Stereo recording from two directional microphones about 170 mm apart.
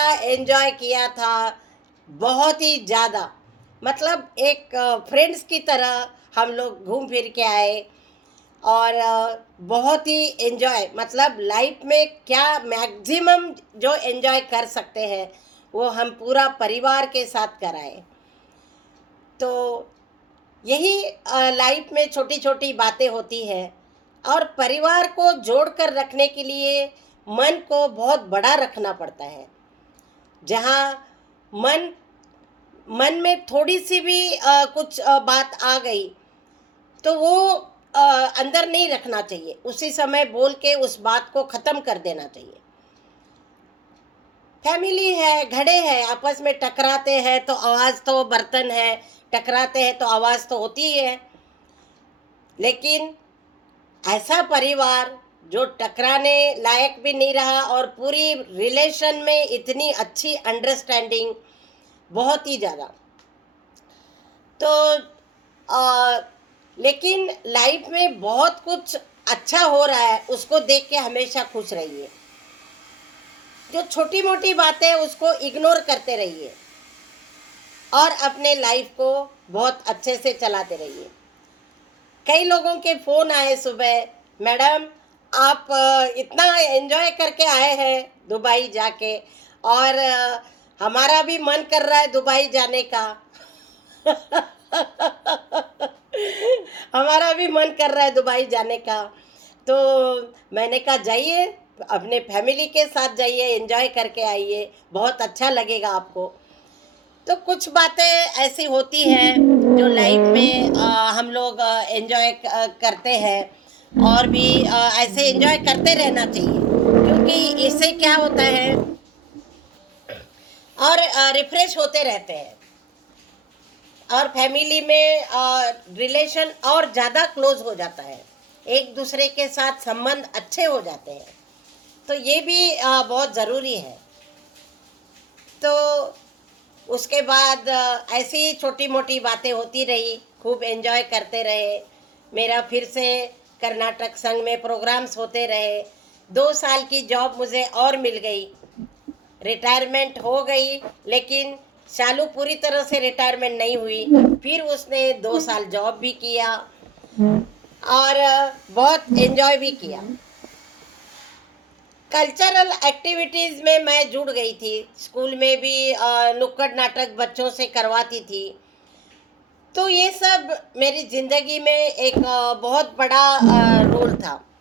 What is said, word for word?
Enjoy किया था, बहुत ही ज़्यादा, मतलब एक फ्रेंड्स की तरह हम लोग घूम फिर के आए और बहुत ही एंजॉय, मतलब लाइफ में क्या मैक्सिमम जो एंजॉय कर सकते हैं वो हम पूरा परिवार के साथ कराए। तो यही लाइफ में छोटी छोटी बातें होती हैं और परिवार को जोड़ कर रखने के लिए मन को बहुत बड़ा रखना पड़ता है। जहाँ मन मन में थोड़ी सी भी आ, कुछ आ, बात आ गई तो वो आ, अंदर नहीं रखना चाहिए, उसी समय बोल के उस बात को ख़त्म कर देना चाहिए। फैमिली है, घड़े हैं, आपस में टकराते हैं तो आवाज़ तो, बर्तन है टकराते हैं तो आवाज़ तो होती ही है, लेकिन ऐसा परिवार जो टकराने लायक भी नहीं रहा और पूरी रिलेशन में इतनी अच्छी अंडरस्टैंडिंग, बहुत ही ज़्यादा। तो आ, लेकिन लाइफ में बहुत कुछ अच्छा हो रहा है, उसको देख के हमेशा खुश रहिए। जो छोटी मोटी बातें उसको इग्नोर करते रहिए और अपने लाइफ को बहुत अच्छे से चलाते रहिए। कई लोगों के फ़ोन आए सुबह, मैडम आप इतना एंजॉय करके आए हैं दुबई जाके और हमारा भी मन कर रहा है दुबई जाने का हमारा भी मन कर रहा है दुबई जाने का। तो मैंने कहा जाइए, अपने फैमिली के साथ जाइए, एंजॉय करके आइए, बहुत अच्छा लगेगा आपको। तो कुछ बातें ऐसी होती हैं जो लाइफ में आ, हम लोग एंजॉय करते हैं और भी आ, ऐसे एंजॉय करते रहना चाहिए, क्योंकि इससे क्या होता है और रिफ्रेश होते रहते हैं और फैमिली में रिलेशन और ज़्यादा क्लोज हो जाता है, एक दूसरे के साथ संबंध अच्छे हो जाते हैं। तो ये भी आ, बहुत ज़रूरी है। तो उसके बाद ऐसी छोटी मोटी बातें होती रही, खूब एंजॉय करते रहे। मेरा फिर से कर्नाटक संघ में प्रोग्राम्स होते रहे। दो साल की जॉब मुझे और मिल गई, रिटायरमेंट हो गई, लेकिन शालू पूरी तरह से रिटायरमेंट नहीं हुई। फिर उसने दो साल जॉब भी किया और बहुत एंजॉय भी किया। कल्चरल एक्टिविटीज़ में मैं जुड़ गई थी, स्कूल में भी नुक्कड़ नाटक बच्चों से करवाती थी। तो ये सब मेरी ज़िंदगी में एक बहुत बड़ा रोल था,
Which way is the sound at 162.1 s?
20° left (ahead or behind).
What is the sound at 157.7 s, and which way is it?
A woman's voice, 20° left (ahead or behind).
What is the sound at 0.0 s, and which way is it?
A woman's voice, 20° left (ahead or behind).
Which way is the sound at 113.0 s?
20° left (ahead or behind).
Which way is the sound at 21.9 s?
20° left (ahead or behind).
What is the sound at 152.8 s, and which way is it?
A woman's voice, 15° left (ahead or behind).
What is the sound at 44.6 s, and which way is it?
Speech, 20° left (ahead or behind).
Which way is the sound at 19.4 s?
25° left (ahead or behind).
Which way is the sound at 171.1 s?
20° left (ahead or behind).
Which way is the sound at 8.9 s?
20° left (ahead or behind).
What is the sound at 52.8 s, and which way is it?
Speech, 20° left (ahead or behind).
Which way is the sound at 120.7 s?
25° left (ahead or behind).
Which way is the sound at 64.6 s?
20° left (ahead or behind).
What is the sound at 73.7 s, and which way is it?
A woman's voice, 20° left (ahead or behind).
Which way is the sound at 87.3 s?
20° left (ahead or behind).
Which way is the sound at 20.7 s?
20° left (ahead or behind).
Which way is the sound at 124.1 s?
20° left (ahead or behind).